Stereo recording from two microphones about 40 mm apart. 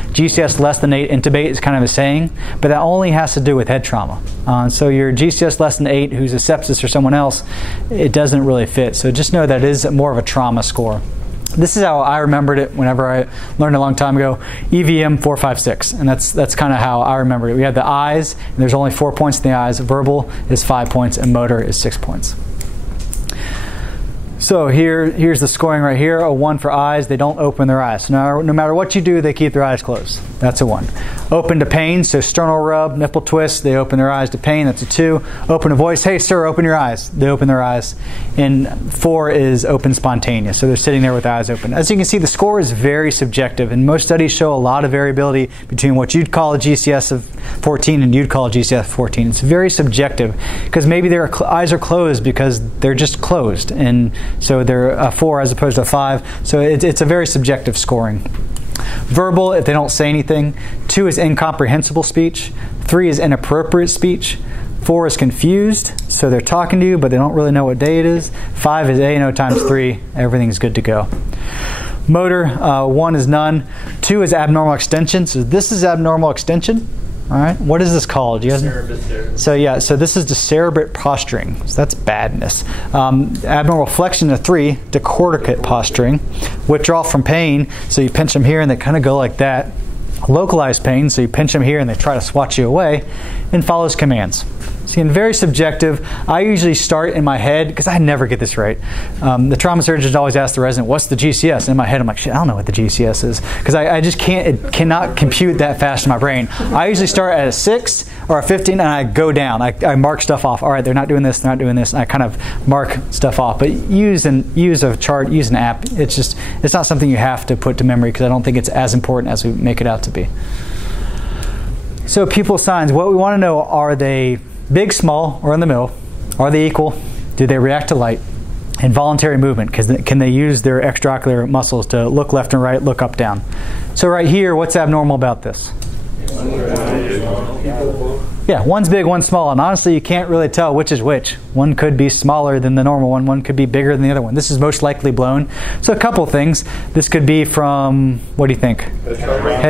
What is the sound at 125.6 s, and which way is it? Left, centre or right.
Speech, left.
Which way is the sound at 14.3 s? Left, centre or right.
Left.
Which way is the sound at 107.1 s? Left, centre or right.
Left.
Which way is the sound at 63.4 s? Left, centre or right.
Left.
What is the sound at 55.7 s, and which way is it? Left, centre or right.
Speech, left.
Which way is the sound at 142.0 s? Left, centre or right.
Left.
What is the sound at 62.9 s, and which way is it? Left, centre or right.
Speech, centre.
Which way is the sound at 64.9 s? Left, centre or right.
Left.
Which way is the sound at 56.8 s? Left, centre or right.
Centre.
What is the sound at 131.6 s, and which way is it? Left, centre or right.
Speech, left.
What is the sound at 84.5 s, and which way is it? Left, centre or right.
Speech, centre.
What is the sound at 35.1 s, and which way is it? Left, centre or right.
Speech, left.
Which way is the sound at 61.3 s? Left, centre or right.
Left.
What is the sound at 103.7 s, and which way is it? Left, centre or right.
Speech, left.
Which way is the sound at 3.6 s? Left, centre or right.
Centre.